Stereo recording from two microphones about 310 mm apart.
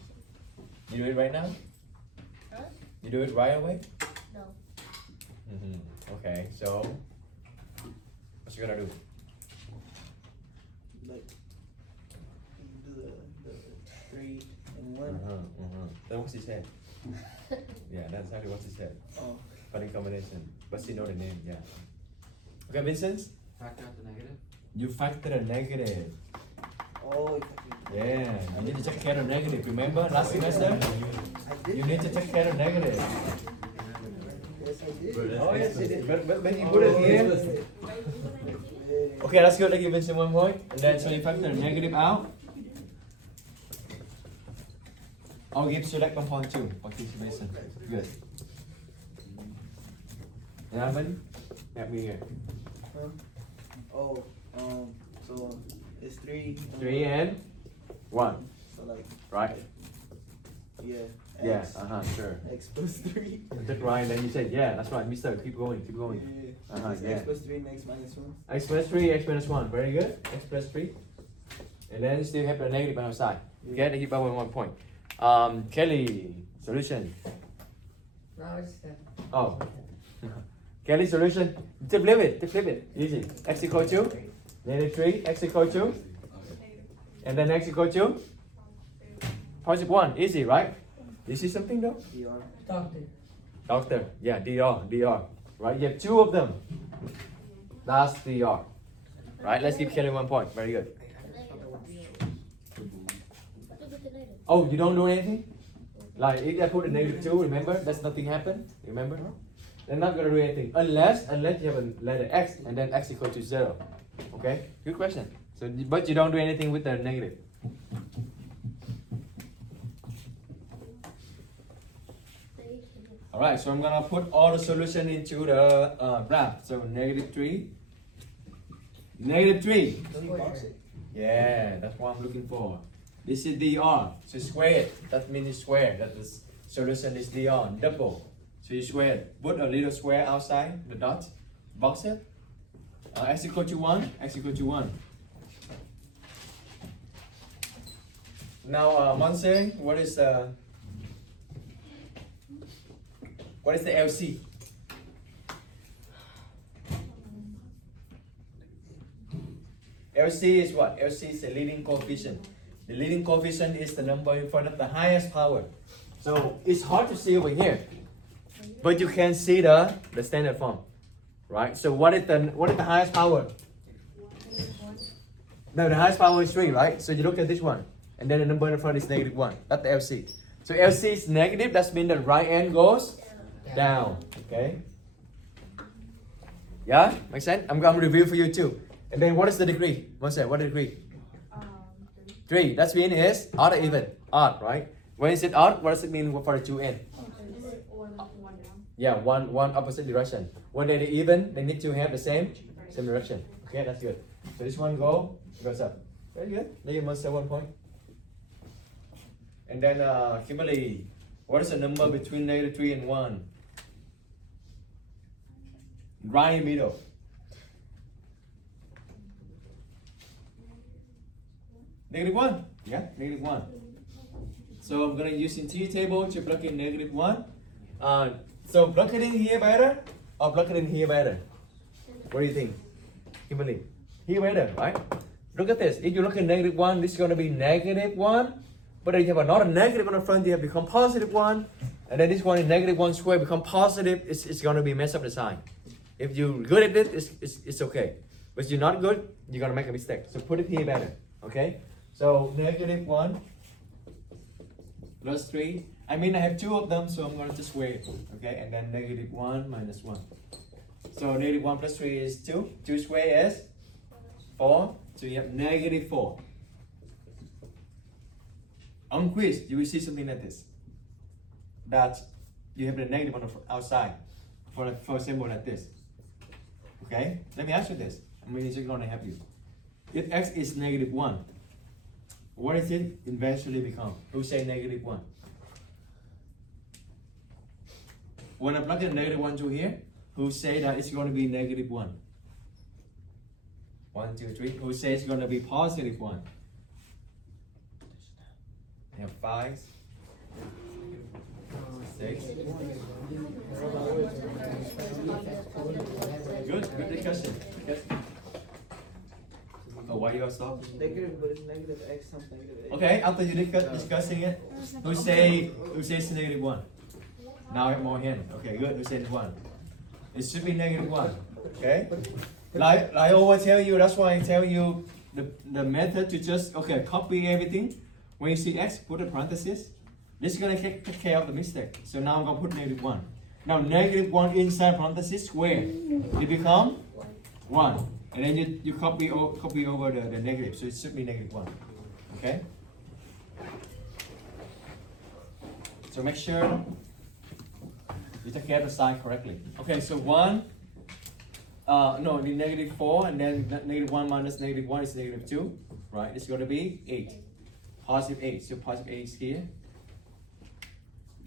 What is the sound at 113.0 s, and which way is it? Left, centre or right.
Speech, centre.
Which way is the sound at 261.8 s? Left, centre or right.
Right.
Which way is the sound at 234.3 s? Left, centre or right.
Centre.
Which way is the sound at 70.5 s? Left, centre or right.
Centre.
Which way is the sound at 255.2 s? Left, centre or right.
Right.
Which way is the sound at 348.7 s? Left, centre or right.
Centre.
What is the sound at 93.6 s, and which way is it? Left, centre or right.
Speech, centre.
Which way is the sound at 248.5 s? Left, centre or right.
Centre.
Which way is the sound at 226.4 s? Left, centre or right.
Right.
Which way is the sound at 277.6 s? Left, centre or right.
Right.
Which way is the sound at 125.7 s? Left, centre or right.
Right.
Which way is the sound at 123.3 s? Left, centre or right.
Right.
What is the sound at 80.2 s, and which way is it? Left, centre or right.
A man's voice, centre.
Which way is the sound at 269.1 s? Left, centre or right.
Right.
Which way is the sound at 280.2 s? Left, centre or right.
Right.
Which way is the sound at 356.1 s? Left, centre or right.
Right.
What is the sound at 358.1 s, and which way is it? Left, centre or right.
A man's voice, right.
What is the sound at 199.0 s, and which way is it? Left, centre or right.
Speech, centre.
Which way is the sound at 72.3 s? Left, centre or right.
Centre.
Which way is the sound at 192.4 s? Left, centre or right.
Centre.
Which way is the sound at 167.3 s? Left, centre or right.
Centre.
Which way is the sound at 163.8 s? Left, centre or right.
Right.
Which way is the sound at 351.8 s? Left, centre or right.
Right.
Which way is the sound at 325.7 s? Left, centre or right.
Right.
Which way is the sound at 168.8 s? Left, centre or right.
Centre.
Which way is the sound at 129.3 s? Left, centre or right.
Right.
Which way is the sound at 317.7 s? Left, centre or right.
Right.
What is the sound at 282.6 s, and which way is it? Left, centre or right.
A man's voice, right.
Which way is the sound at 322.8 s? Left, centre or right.
Right.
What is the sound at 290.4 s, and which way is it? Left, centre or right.
A man's voice, right.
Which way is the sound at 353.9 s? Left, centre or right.
Centre.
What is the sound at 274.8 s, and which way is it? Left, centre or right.
A man's voice, right.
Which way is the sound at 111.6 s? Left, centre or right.
Centre.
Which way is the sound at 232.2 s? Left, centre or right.
Centre.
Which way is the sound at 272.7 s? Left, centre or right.
Right.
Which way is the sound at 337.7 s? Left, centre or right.
Centre.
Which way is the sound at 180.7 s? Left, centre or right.
Centre.